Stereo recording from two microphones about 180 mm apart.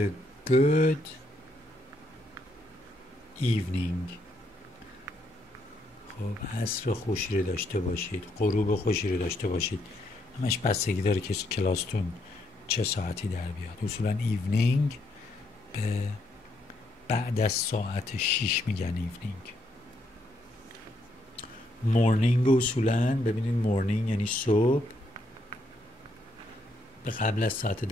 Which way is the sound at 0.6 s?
45° left (ahead or behind).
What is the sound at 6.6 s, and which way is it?
Speech, 55° left (ahead or behind).